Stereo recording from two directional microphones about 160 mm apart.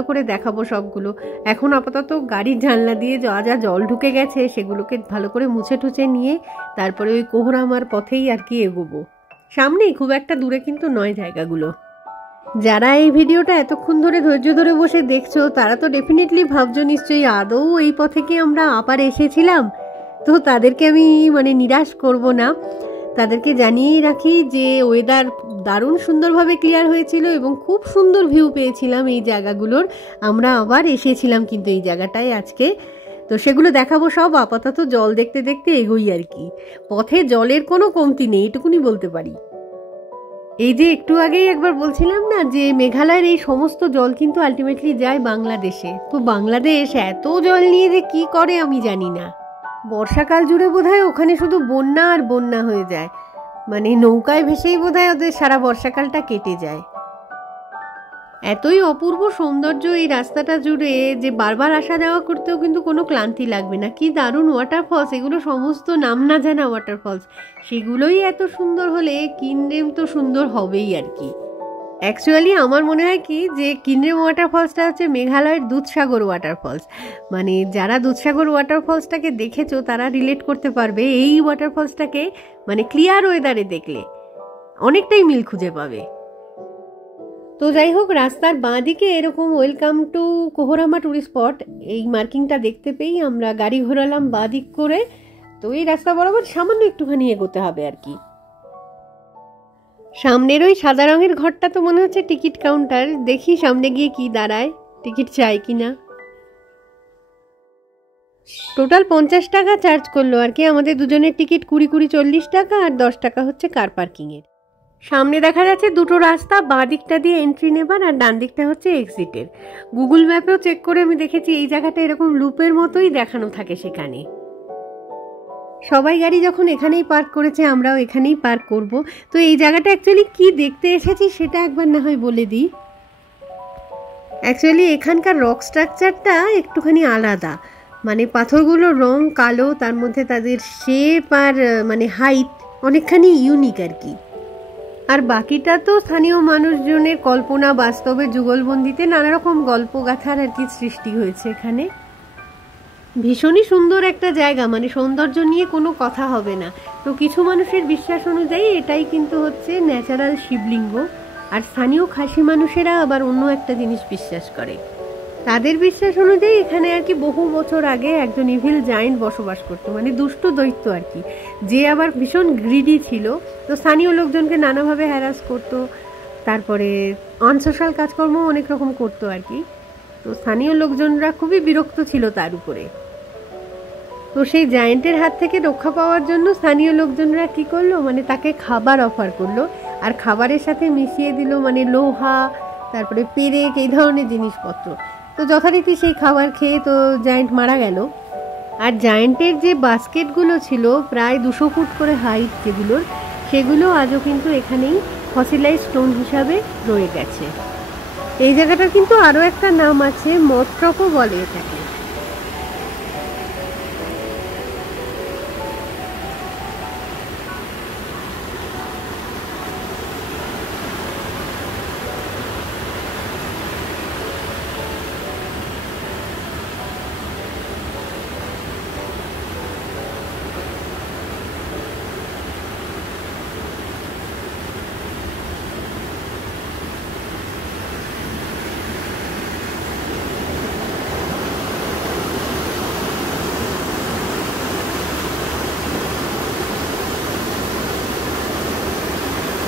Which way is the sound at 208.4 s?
15° left (ahead or behind).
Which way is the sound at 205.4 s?
10° right (ahead or behind).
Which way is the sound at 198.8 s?
5° right (ahead or behind).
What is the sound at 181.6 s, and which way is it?
A woman's voice, 15° right (ahead or behind).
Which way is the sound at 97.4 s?
45° left (ahead or behind).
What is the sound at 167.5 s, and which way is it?
Speech, 15° right (ahead or behind).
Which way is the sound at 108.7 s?
5° right (ahead or behind).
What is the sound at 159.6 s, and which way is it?
Speech, 10° right (ahead or behind).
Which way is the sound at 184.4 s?
5° right (ahead or behind).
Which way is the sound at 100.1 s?
Centre (ahead or behind).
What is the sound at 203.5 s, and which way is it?
A woman's voice, 10° right (ahead or behind).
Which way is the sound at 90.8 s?
10° left (ahead or behind).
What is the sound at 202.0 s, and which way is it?
A woman's voice, 15° right (ahead or behind).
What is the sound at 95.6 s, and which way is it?
Speech, 30° left (ahead or behind).